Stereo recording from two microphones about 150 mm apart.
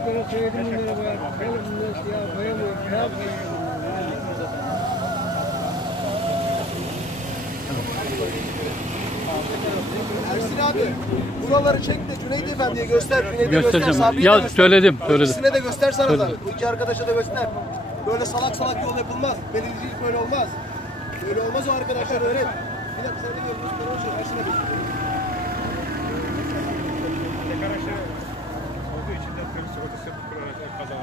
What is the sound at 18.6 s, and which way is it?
Speech, 45° left (ahead or behind).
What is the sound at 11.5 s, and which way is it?
Speech, 30° left (ahead or behind).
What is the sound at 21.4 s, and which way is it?
Speech, 60° left (ahead or behind).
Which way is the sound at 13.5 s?
Centre (ahead or behind).